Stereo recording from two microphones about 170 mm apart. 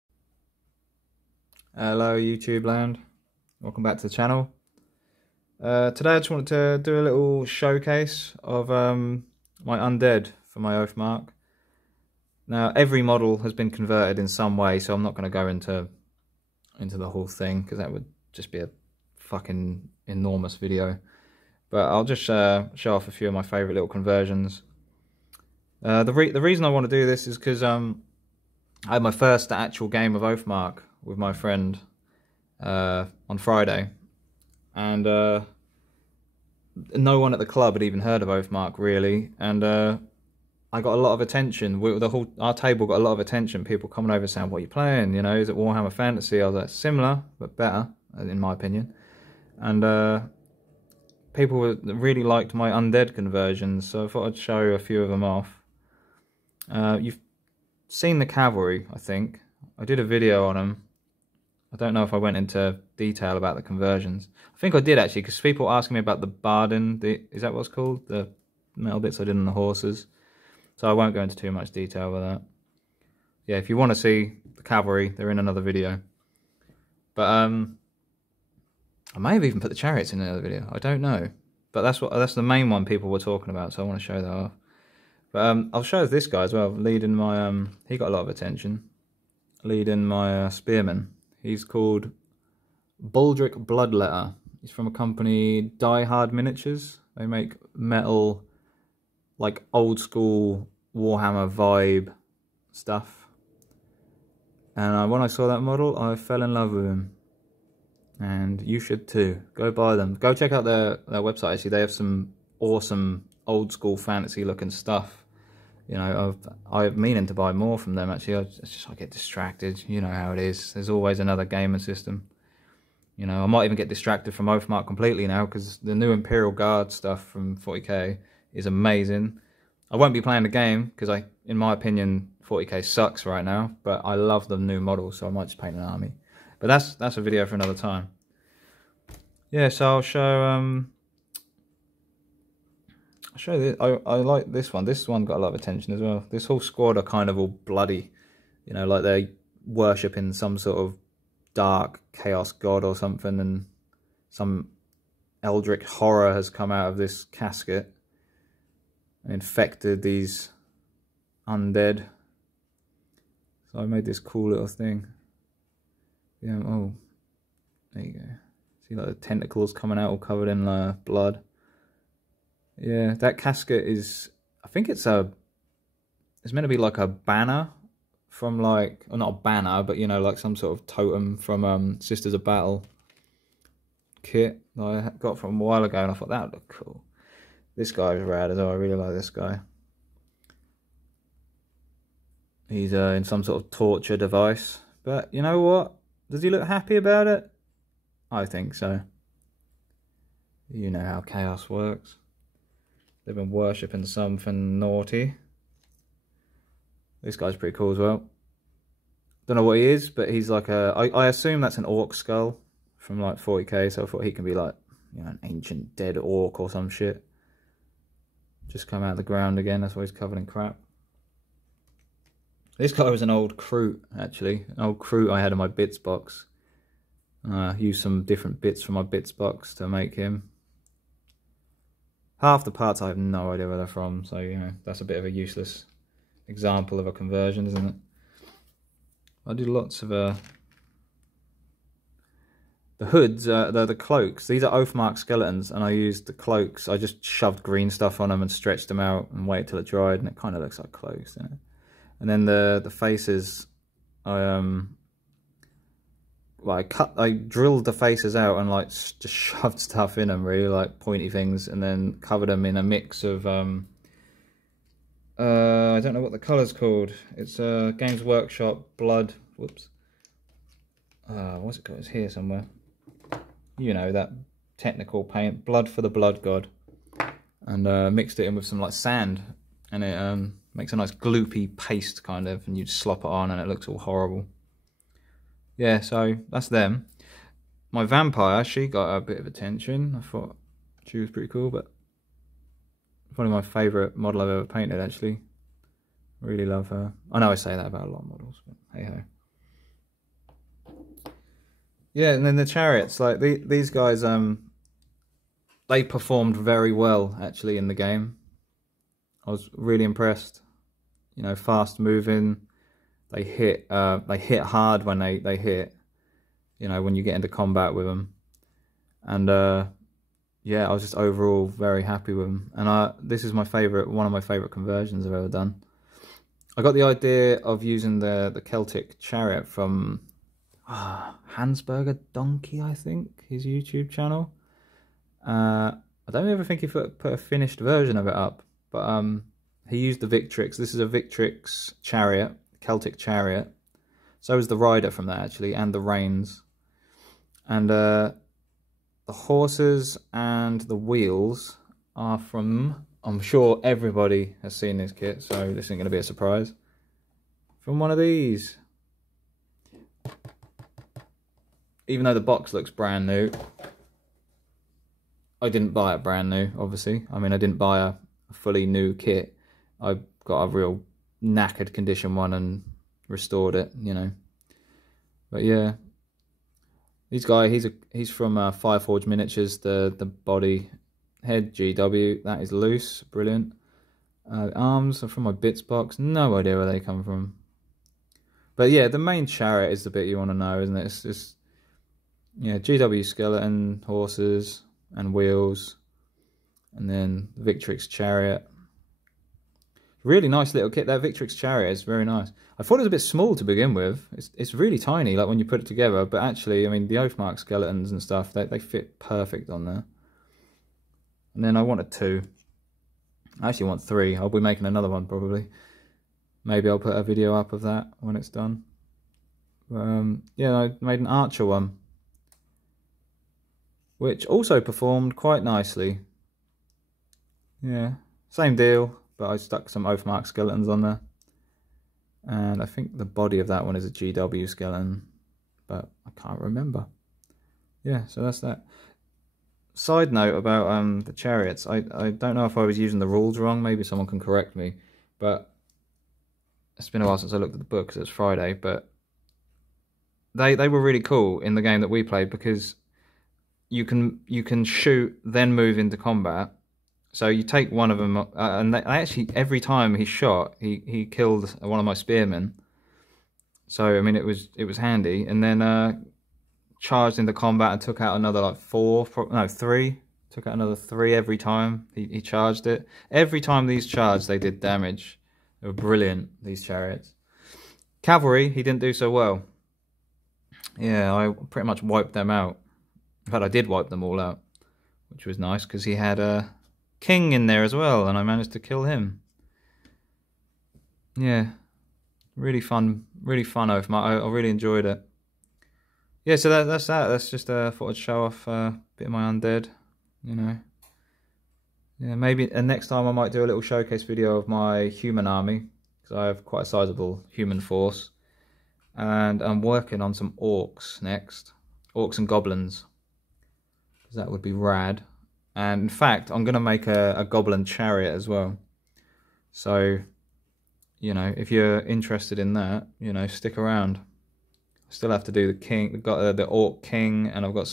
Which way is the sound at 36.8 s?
35° right (ahead or behind).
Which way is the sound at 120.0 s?
5° right (ahead or behind).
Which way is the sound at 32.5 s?
5° left (ahead or behind).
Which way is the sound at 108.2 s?
15° right (ahead or behind).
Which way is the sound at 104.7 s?
15° right (ahead or behind).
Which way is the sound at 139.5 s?
5° right (ahead or behind).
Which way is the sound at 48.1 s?
15° right (ahead or behind).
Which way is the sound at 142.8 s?
15° right (ahead or behind).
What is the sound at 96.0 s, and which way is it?
Speech, 15° right (ahead or behind).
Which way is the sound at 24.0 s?
5° right (ahead or behind).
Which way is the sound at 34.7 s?
40° right (ahead or behind).